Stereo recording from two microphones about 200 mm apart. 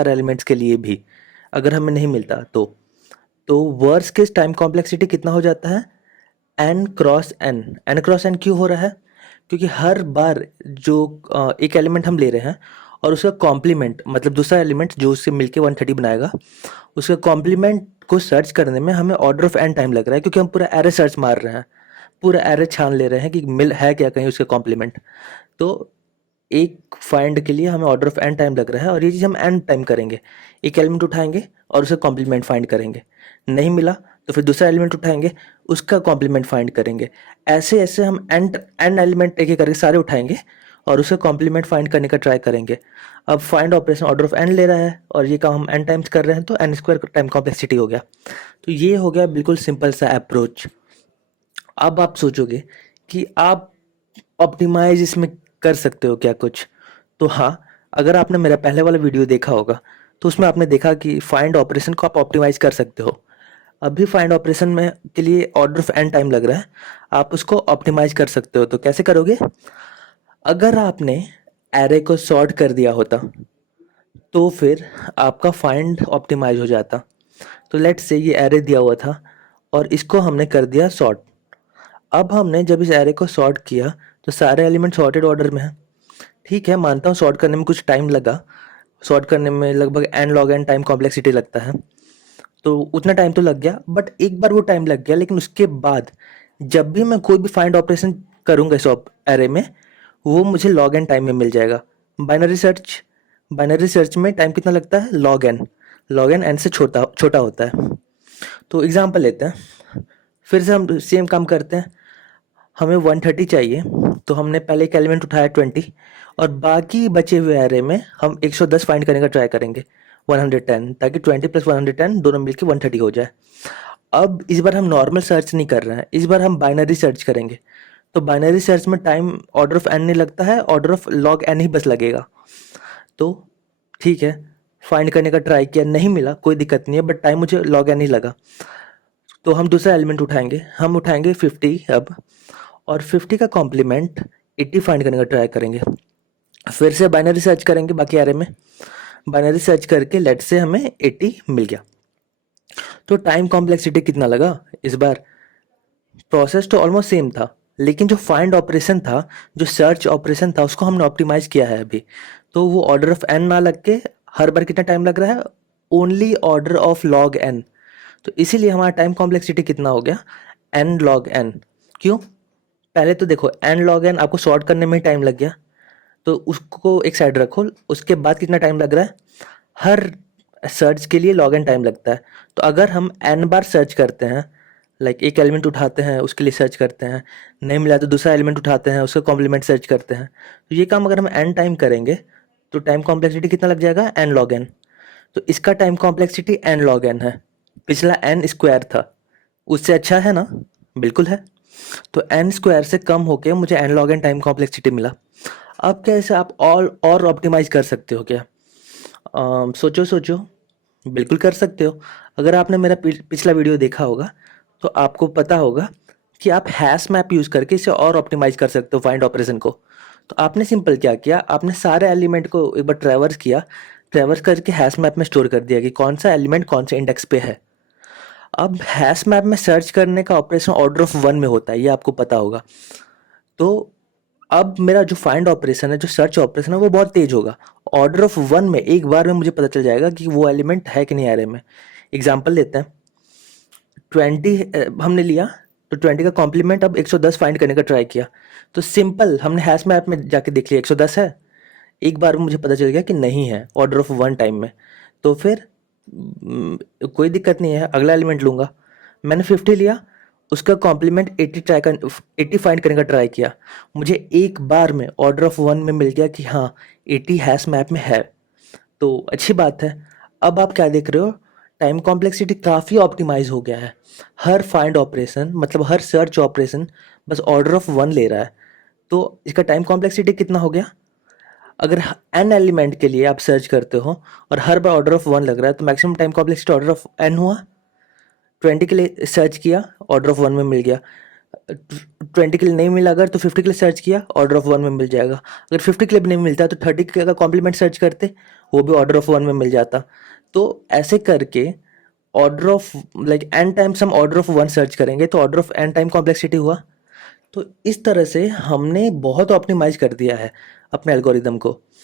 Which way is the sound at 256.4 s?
35° right (ahead or behind).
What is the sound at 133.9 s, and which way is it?
Speech, 45° right (ahead or behind).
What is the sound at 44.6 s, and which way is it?
Speech, 55° right (ahead or behind).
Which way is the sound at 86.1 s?
45° right (ahead or behind).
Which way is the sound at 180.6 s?
45° right (ahead or behind).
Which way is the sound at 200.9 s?
60° right (ahead or behind).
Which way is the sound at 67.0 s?
55° right (ahead or behind).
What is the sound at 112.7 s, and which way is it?
Speech, 50° right (ahead or behind).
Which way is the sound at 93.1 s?
50° right (ahead or behind).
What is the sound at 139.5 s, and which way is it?
Speech, 50° right (ahead or behind).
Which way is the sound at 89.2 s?
45° right (ahead or behind).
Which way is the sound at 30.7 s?
45° right (ahead or behind).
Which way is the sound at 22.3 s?
45° right (ahead or behind).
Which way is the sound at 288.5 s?
40° right (ahead or behind).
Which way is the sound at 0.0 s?
45° right (ahead or behind).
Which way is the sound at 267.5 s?
40° right (ahead or behind).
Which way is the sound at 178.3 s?
50° right (ahead or behind).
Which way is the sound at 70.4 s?
45° right (ahead or behind).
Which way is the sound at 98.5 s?
55° right (ahead or behind).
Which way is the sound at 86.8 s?
45° right (ahead or behind).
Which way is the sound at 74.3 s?
40° right (ahead or behind).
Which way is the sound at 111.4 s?
40° right (ahead or behind).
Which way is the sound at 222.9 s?
45° right (ahead or behind).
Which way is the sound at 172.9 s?
50° right (ahead or behind).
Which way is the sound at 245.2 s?
45° right (ahead or behind).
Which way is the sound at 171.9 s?
55° right (ahead or behind).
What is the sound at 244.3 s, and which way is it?
Speech, 45° right (ahead or behind).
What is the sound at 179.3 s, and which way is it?
Gasp, 45° right (ahead or behind).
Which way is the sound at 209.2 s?
60° right (ahead or behind).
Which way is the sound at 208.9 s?
45° right (ahead or behind).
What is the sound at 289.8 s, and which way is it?
Speech, 45° right (ahead or behind).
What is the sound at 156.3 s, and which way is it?
Speech, 50° right (ahead or behind).